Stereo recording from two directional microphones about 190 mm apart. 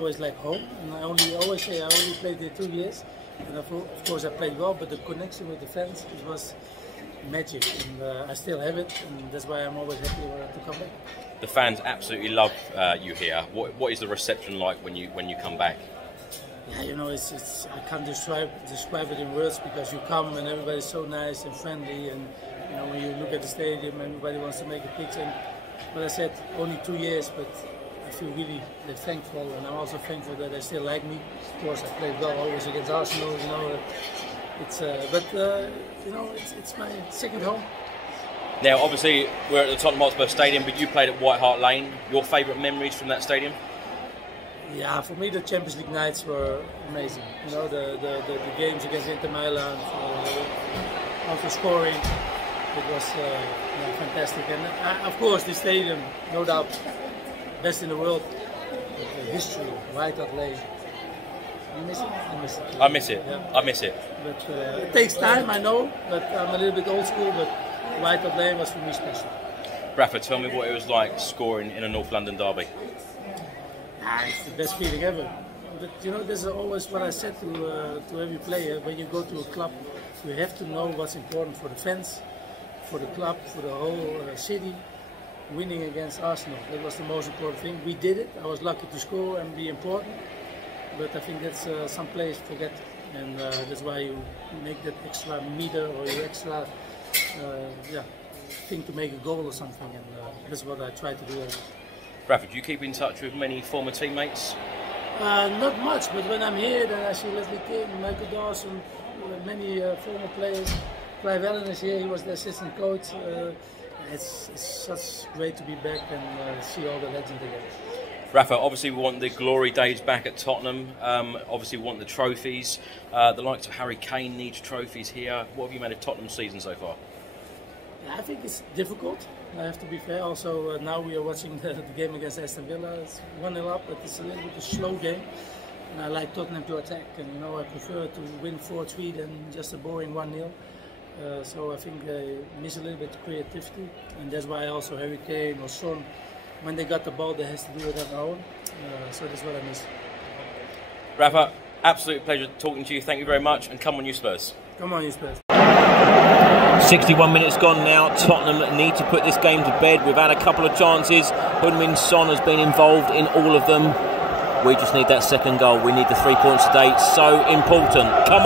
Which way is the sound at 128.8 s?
25° right (ahead or behind).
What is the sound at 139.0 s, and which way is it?
Speech, 20° right (ahead or behind).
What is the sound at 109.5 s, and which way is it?
Speech, 20° right (ahead or behind).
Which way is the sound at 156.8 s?
30° right (ahead or behind).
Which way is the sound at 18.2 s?
25° right (ahead or behind).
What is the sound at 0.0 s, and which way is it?
A man's voice, 25° right (ahead or behind).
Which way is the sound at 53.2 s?
Centre (ahead or behind).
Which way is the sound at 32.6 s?
Centre (ahead or behind).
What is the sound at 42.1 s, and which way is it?
Speech, centre (ahead or behind).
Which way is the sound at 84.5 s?
25° right (ahead or behind).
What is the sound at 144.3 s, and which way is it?
Speech, 25° right (ahead or behind).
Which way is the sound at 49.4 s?
20° right (ahead or behind).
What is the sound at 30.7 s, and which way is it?
A man's voice, 20° right (ahead or behind).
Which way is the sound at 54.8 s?
25° right (ahead or behind).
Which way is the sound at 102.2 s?
Centre (ahead or behind).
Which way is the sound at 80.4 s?
25° right (ahead or behind).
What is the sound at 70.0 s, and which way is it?
A man's voice, centre (ahead or behind).